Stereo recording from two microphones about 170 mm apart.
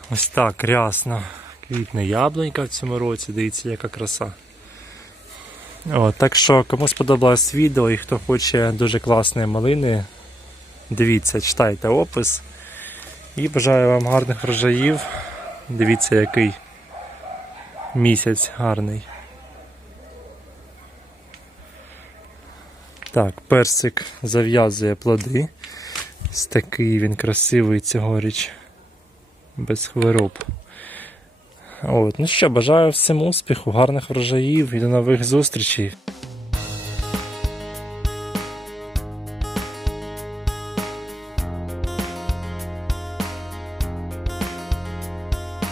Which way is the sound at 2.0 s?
Centre (ahead or behind).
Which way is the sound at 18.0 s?
10° left (ahead or behind).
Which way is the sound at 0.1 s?
10° left (ahead or behind).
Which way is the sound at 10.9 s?
15° left (ahead or behind).